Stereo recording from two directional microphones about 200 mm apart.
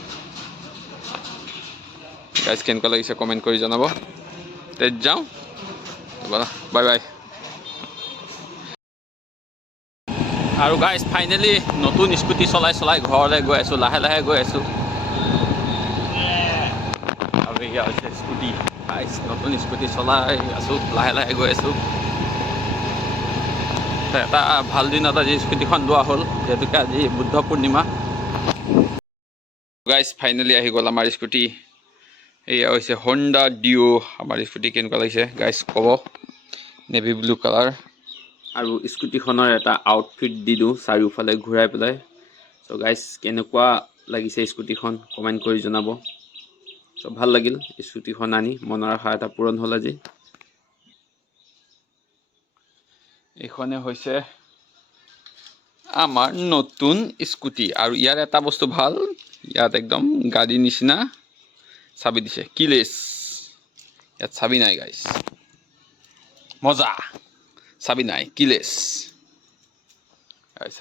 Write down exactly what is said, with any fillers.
Guys কেনেকুৱা লাগিছে comment কৰি জনাব। তে যাওঁ, বাই বাই। আৰু গাইজ ফাইনেলি নতুন স্কুটি চলাই চলাই ঘৰলৈ গৈ আছোঁ, লাহে লাহে গৈ আছোঁ। আৰু এয়া হৈছে স্কুটি গাইজ, নতুন স্কুটি চলাই আছোঁ, লাহে লাহে গৈ আছোঁ। এটা ভাল দিনত আজি স্কুটিখন লোৱা হ'ল, যিহেতুকে আজি বুদ্ধ পূৰ্ণিমা। গাইজ ফাইনেলি আহি গ'ল আমাৰ স্কুটি। এয়া হৈছে হণ্ডা ডিঅ'। আমাৰ স্কুটি কেনেকুৱা লাগিছে গাইজ ক'ব। Navy blue colour. আৰু স্কুটিখনৰ এটা আউটফিট দি দিওঁ চাৰিওফালে ঘূৰাই পেলাই। চ' গাইজ কেনেকুৱা লাগিছে স্কুটিখন কমেণ্ট কৰি জনাব। চ' ভাল লাগিল স্কুটিখন আনি, মনৰ আশা এটা পূৰণ হ'ল আজি। এইখনে হৈছে আমাৰ নতুন স্কুটি। আৰু ইয়াৰ এটা বস্তু ভাল, ইয়াত একদম গাড়ীৰ নিচিনা চাবি দিছে, কিলেছ। ইয়াত চাবি নাই গাইজ, মজা। চাবি নাই, কিলেছ।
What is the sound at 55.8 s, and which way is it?
Speech, centre (ahead or behind).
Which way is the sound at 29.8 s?
5° right (ahead or behind).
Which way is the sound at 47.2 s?
10° left (ahead or behind).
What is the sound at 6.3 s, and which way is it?
Speech, 5° right (ahead or behind).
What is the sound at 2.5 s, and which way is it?
Speech, centre (ahead or behind).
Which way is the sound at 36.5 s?
30° right (ahead or behind).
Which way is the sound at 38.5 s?
10° left (ahead or behind).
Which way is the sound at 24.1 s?
Centre (ahead or behind).